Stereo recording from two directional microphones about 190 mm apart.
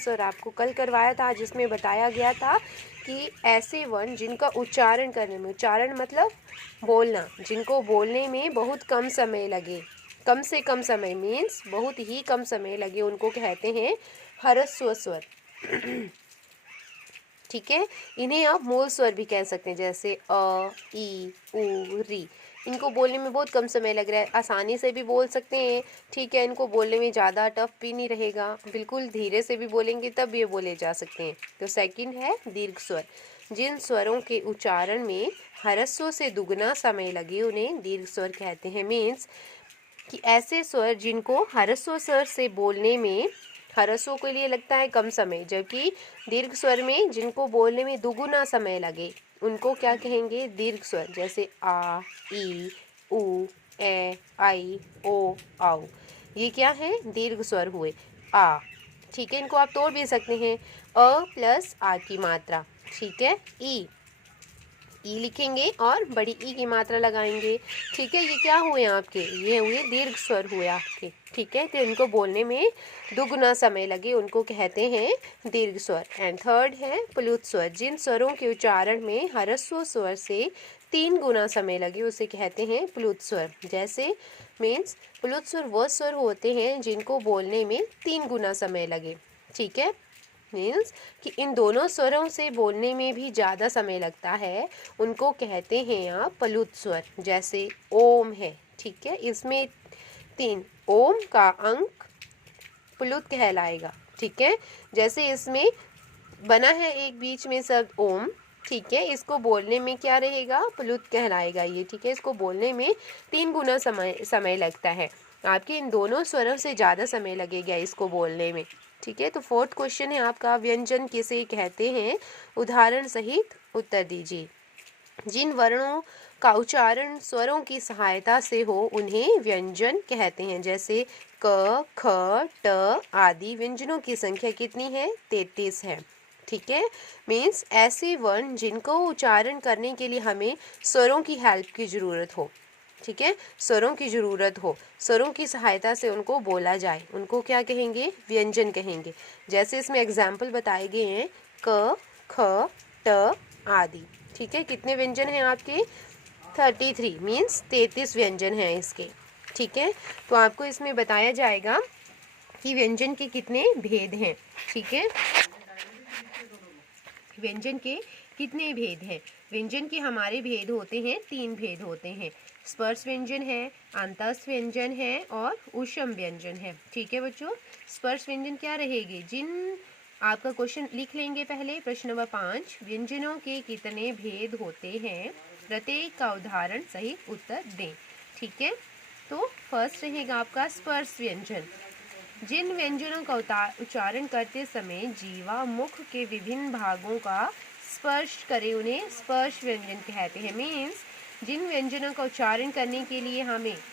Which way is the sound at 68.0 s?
25° left (ahead or behind).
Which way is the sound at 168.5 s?
10° left (ahead or behind).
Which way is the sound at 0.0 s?
20° left (ahead or behind).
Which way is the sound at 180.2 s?
10° left (ahead or behind).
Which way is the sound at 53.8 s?
25° left (ahead or behind).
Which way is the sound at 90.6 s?
25° left (ahead or behind).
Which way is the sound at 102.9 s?
25° left (ahead or behind).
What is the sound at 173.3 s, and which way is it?
Speech, 5° left (ahead or behind).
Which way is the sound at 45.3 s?
25° left (ahead or behind).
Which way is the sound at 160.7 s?
10° left (ahead or behind).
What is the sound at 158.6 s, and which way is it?
Speech, 20° left (ahead or behind).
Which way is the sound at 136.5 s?
25° left (ahead or behind).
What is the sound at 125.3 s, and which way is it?
A woman's voice, 25° left (ahead or behind).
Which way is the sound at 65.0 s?
25° left (ahead or behind).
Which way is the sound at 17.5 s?
25° left (ahead or behind).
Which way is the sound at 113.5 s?
20° left (ahead or behind).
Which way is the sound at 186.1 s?
10° left (ahead or behind).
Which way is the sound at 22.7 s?
25° left (ahead or behind).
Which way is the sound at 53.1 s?
25° left (ahead or behind).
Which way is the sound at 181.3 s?
5° left (ahead or behind).